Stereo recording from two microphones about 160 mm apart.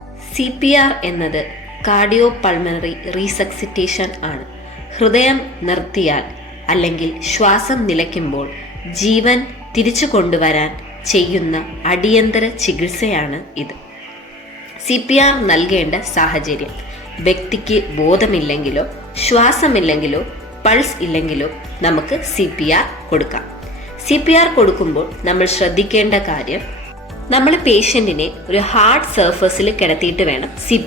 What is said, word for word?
C P R എന്നത് cardio pulmonary റീസക്സിറ്റേഷൻ ആണ്. ഹൃദയം നിർത്തിയാൽ അല്ലെങ്കിൽ ശ്വാസം നിലയ്ക്കുമ്പോൾ ജീവൻ തിരിച്ചു കൊണ്ടുവരാൻ ചെയ്യുന്ന അടിയന്തര ചികിത്സയാണ് ഇത്. സി പി ആർ നൽകേണ്ട സാഹചര്യം: വ്യക്തിക്ക് ബോധമില്ലെങ്കിലോ ശ്വാസമില്ലെങ്കിലോ പൾസ് ഇല്ലെങ്കിലോ നമുക്ക് സി പി ആർ കൊടുക്കാം. സി പി ആർ കൊടുക്കുമ്പോൾ നമ്മൾ ശ്രദ്ധിക്കേണ്ട കാര്യം, നമ്മൾ പേഷ്യൻറ്റിനെ ഒരു ഹാർഡ് സർഫസിൽ കിടത്തിയിട്ട് വേണം സി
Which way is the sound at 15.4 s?
50° left (ahead or behind).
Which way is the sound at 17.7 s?
45° left (ahead or behind).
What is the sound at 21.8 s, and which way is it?
A woman's voice, 45° left (ahead or behind).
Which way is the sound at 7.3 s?
45° left (ahead or behind).